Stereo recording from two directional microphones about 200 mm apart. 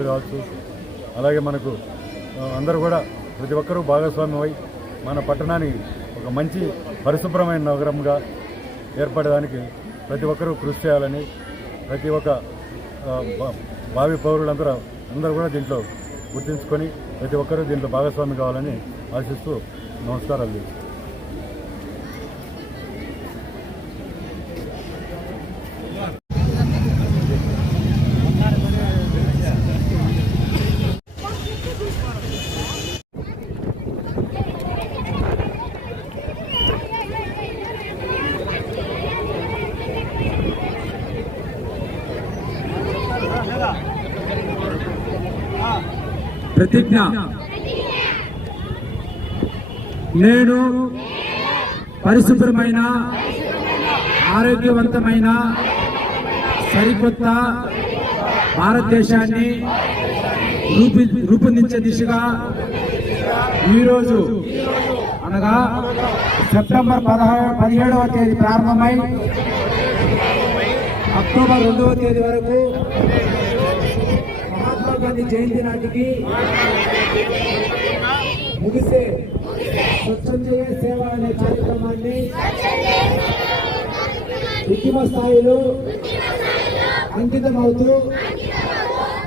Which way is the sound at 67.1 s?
10° right (ahead or behind).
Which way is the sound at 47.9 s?
35° left (ahead or behind).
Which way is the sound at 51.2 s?
30° left (ahead or behind).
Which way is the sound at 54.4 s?
10° right (ahead or behind).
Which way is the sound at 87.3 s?
20° left (ahead or behind).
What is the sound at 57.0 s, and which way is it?
A man's voice, 5° right (ahead or behind).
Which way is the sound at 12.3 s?
Centre (ahead or behind).